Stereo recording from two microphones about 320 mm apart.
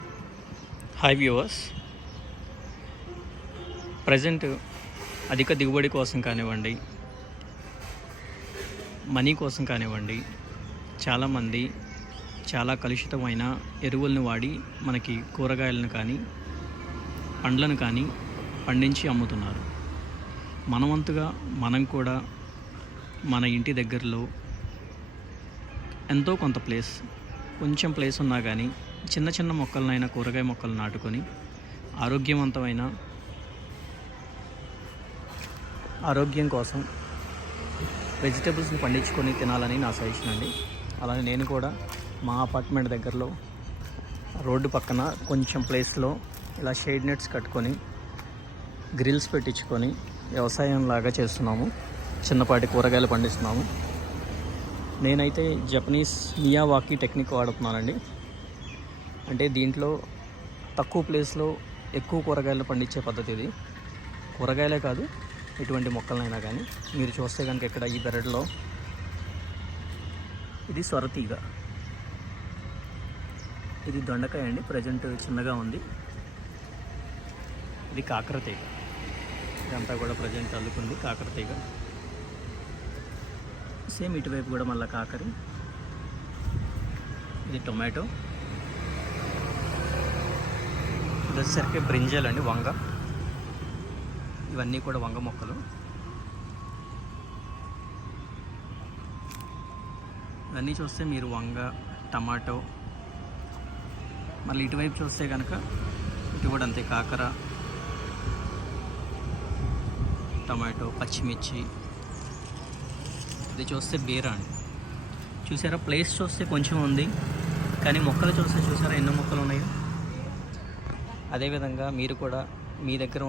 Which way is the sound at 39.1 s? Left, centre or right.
Centre.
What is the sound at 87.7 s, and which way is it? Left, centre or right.
Speech, centre.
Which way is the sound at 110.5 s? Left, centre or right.
Centre.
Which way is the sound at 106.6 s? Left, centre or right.
Centre.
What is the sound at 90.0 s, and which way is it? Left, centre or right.
Music, right.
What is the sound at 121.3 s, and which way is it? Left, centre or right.
Speech, centre.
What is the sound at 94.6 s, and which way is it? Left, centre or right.
Speech, centre.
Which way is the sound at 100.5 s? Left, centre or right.
Centre.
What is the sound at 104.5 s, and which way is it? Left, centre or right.
Speech, centre.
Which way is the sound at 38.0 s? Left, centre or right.
Right.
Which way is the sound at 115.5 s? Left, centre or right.
Centre.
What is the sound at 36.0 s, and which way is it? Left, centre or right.
Speech, centre.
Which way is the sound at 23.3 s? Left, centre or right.
Centre.